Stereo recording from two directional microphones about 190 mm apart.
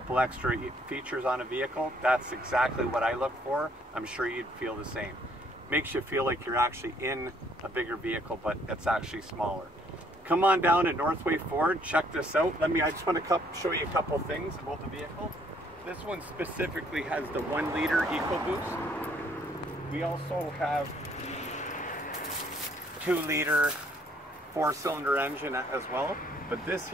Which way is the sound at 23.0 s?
10° right (ahead or behind).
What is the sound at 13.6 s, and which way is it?
Speech, 20° right (ahead or behind).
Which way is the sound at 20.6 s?
5° left (ahead or behind).